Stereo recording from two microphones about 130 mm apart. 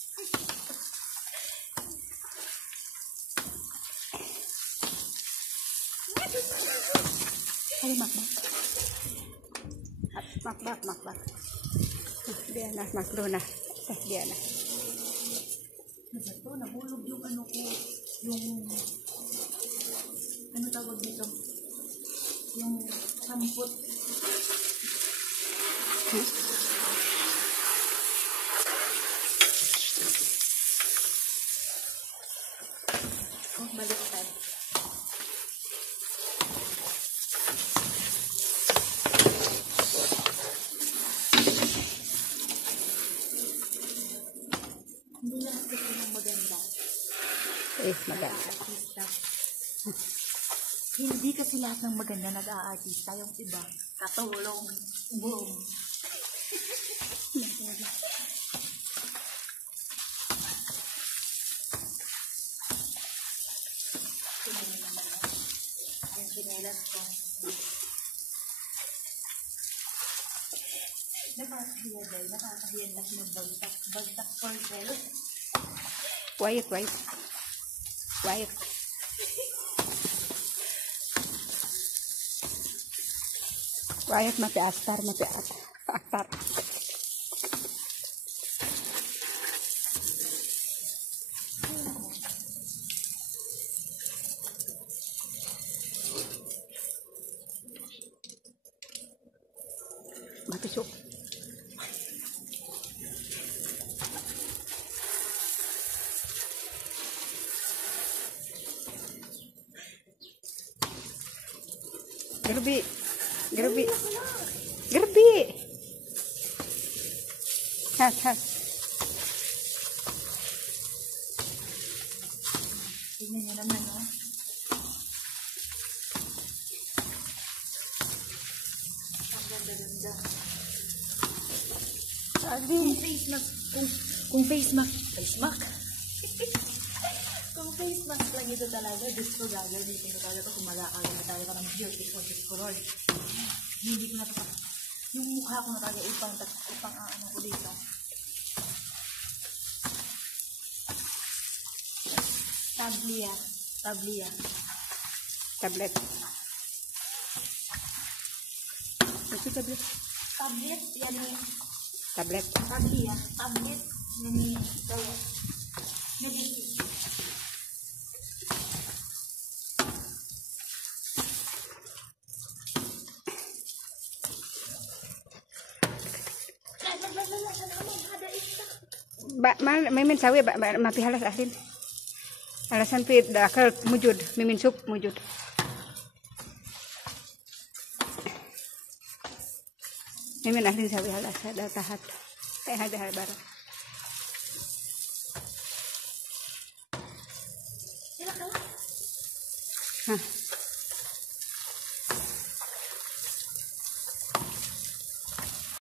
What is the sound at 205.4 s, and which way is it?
Water, 5° left (ahead or behind).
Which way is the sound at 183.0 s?
15° left (ahead or behind).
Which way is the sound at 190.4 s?
25° left (ahead or behind).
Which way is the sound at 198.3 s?
5° right (ahead or behind).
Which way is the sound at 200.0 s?
Centre (ahead or behind).